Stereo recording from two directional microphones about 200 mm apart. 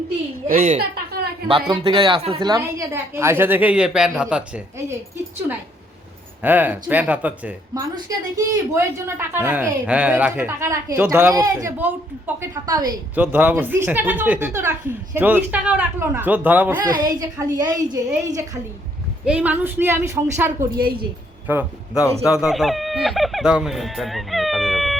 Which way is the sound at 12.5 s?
20° right (ahead or behind).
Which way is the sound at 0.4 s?
45° right (ahead or behind).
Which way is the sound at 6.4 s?
10° right (ahead or behind).